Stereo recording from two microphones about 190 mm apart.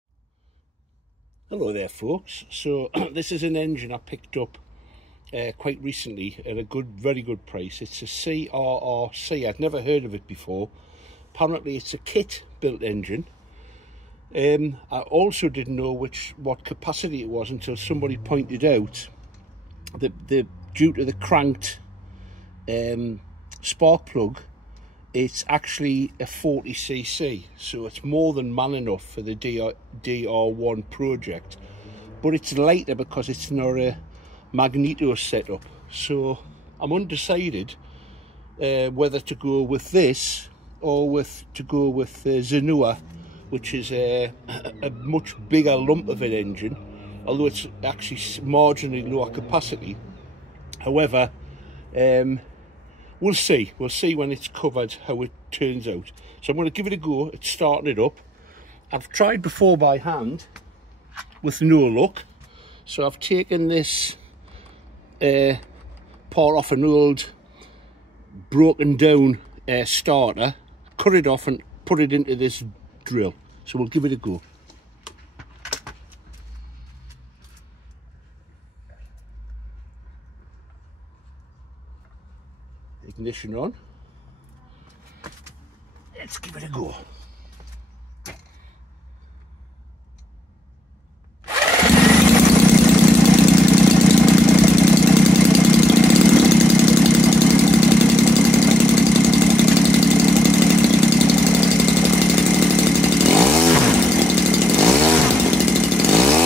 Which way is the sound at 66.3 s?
30° right (ahead or behind).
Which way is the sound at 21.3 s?
40° right (ahead or behind).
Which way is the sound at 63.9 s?
30° right (ahead or behind).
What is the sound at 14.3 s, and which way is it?
Speech, 40° right (ahead or behind).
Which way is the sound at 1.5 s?
35° right (ahead or behind).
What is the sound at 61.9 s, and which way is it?
Speech, 35° right (ahead or behind).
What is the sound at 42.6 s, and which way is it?
Speech, 40° right (ahead or behind).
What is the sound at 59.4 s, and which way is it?
Speech, 90° right.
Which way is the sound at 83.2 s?
30° right (ahead or behind).